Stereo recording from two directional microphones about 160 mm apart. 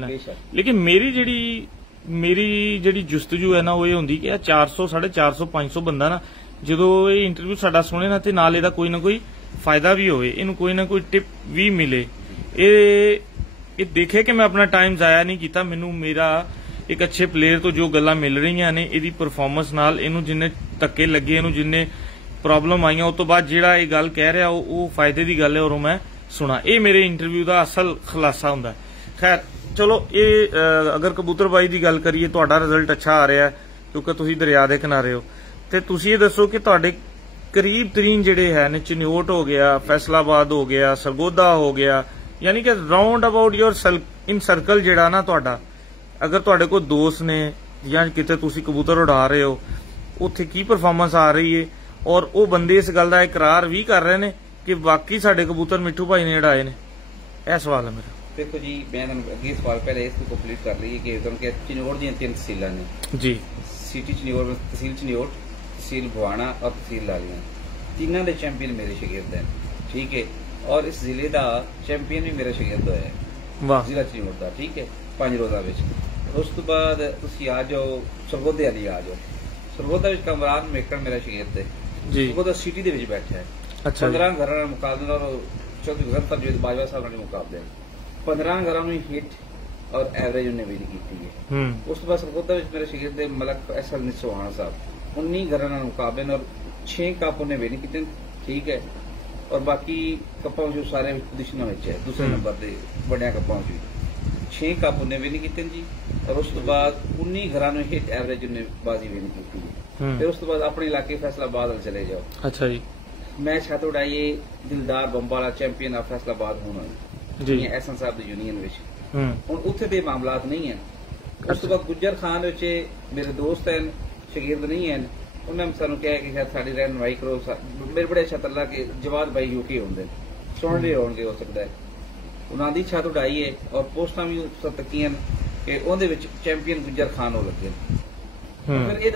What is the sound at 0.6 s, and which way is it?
Speech, 35° right (ahead or behind).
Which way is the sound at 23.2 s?
30° right (ahead or behind).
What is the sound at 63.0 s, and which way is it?
Speech, 35° right (ahead or behind).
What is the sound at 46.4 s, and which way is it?
A man's voice, 25° right (ahead or behind).